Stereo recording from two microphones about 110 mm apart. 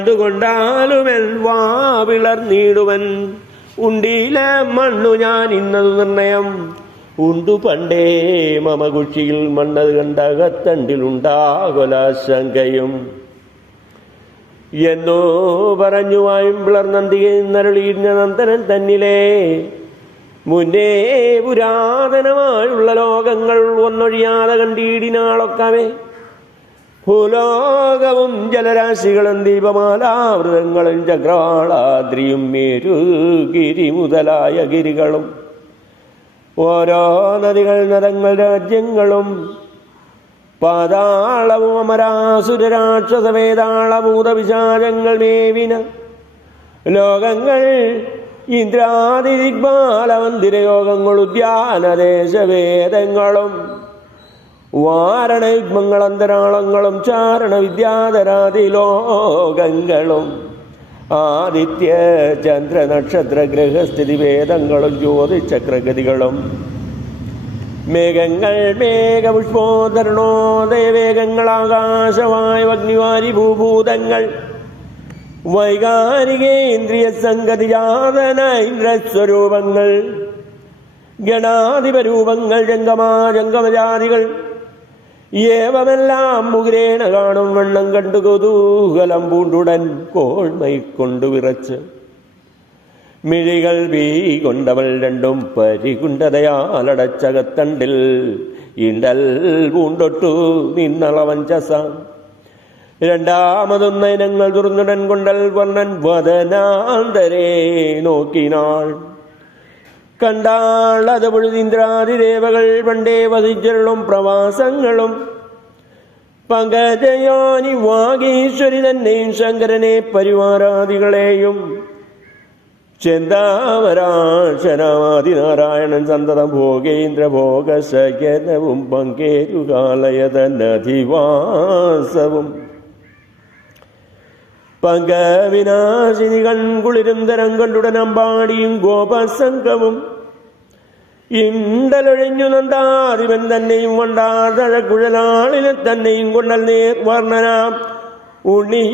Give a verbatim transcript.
അതുകൊണ്ടാലുമെൽ വാവിളർന്നിടുവൻ ഉണ്ടിയിലെ മണ്ണു ഞാൻ ഇന്നത് നിർണയം ഉണ്ടു പണ്ടേ മമകുഷിയിൽ മണ്ണത് കണ്ടകത്തണ്ടിലുണ്ടാകൊലാശങ്കയും എന്നോ പറഞ്ഞുവായും പിളർന്നന്തിയെ നരളിയിരുന്ന നന്ദനൻ തന്നിലെ മുന്നേ പുരാതനമായുള്ള ലോകങ്ങൾ ഒന്നൊഴിയാതെ കണ്ടിടിനാളൊക്കവേ ഭൂലോകവും ജലരാശികളും ദീപമാലാവൃതങ്ങളും ചക്രവാളാദ്രിയും മേരുഗിരി മുതലായ ഗിരികളും ഓരോ നദികൾ നദങ്ങൾ രാജ്യങ്ങളും പാതാളവും അമരാസുര രാക്ഷസ വേതാളഭൂത വിശാലങ്ങൾ മേവിന ലോകങ്ങൾ ഇന്ദ്രാദി ദിഗ്ബാലമന്ദിരയോഗങ്ങൾ ഉദ്യാനദേശവേദങ്ങളും വാരണയുഗ്മങ്ങൾ അന്തരാളങ്ങളും ചാരണ വിദ്യാധരാദി ലോകങ്ങളും ആദിത്യ ചന്ദ്ര നക്ഷത്ര ഗ്രഹസ്ഥിതി വേദങ്ങളും ജ്യോതിചക്രഗതികളും മേഘങ്ങൾ മേഘപുഷ്പോധരണോദയവേഗങ്ങൾ ആകാശവായു അഗ്നിവാരി ഭൂഭൂതങ്ങൾ വൈകാരികേന്ദ്രിയ സംഗതിജാതന ഇന്ദ്രസ്വരൂപങ്ങൾ ഗണാധിപരൂപങ്ങൾ ജംഗമാ ജംഗമജാതികൾ ഏവമെല്ലാം മുഗ്രേണ കാണും വണ്ണം കണ്ടു കുതൂഹലം പൂണ്ടുടൻ കോൾമൈ കൊണ്ടു വിറച്ച് മിഴികൾ വീ കൊണ്ടവൾ രണ്ടും പരികുണ്ടതയാലടച്ചകത്തണ്ടിൽ ഇണ്ടൽ പൂണ്ടൊട്ടു നിന്നളവഞ്ചസ രണ്ടാമതൊന്നയനങ്ങൾ തുറന്നുടൻ കൊണ്ടൽ വർണ്ണൻ വദനാന്തരേ നോക്കിനാൾ കണ്ടാൾ അത് പൊഴുതിന്ദ്രാതിദേവകൾ പണ്ടേ വസിച്ചരുളും പ്രവാസങ്ങളും പങ്കജയോനി വാഗീശ്വരി തന്നെയും ശങ്കരനെ പരിവാരാദികളെയും ചെന്താമരാശനാദിനാരായണൻ സന്തതം ഭോഗേന്ദ്ര ഭോഗശയനവും പങ്കേരുകാലയതനധിവാസവും പങ്കവിനാശിനി കൺകുളിരും തരം കണ്ടുടനമ്പാടിയും ഗോപസംഘവും ഇണ്ടലൊഴിഞ്ഞു നന്ദാധിപൻ തന്നെയും കൊണ്ടാതഴക്കുഴലാളിനെ തന്നെയും കൊണ്ടൽ നേർ വർണ്ണനാം ഉണ്ണി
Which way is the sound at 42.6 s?
30° right (ahead or behind).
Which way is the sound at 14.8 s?
40° right (ahead or behind).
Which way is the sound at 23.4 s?
40° right (ahead or behind).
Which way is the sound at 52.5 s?
40° right (ahead or behind).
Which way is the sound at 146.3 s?
30° right (ahead or behind).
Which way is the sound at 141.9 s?
30° right (ahead or behind).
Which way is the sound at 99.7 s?
60° right (ahead or behind).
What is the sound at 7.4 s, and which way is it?
Speech, 65° right (ahead or behind).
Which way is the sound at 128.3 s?
30° right (ahead or behind).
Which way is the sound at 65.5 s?
35° right (ahead or behind).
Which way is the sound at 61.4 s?
20° right (ahead or behind).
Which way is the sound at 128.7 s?
45° right (ahead or behind).